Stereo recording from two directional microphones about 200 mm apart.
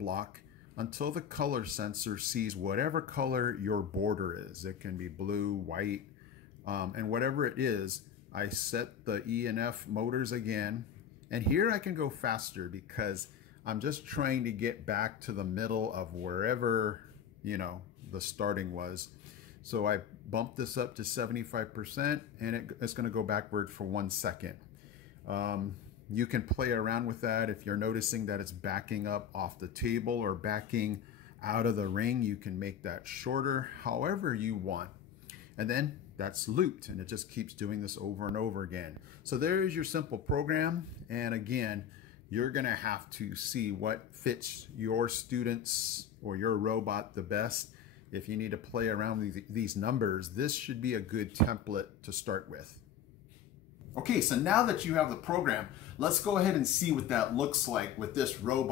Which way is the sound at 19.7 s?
45° right (ahead or behind).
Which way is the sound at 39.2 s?
50° right (ahead or behind).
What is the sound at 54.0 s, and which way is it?
Speech, centre (ahead or behind).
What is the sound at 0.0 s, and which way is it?
Speech, 50° right (ahead or behind).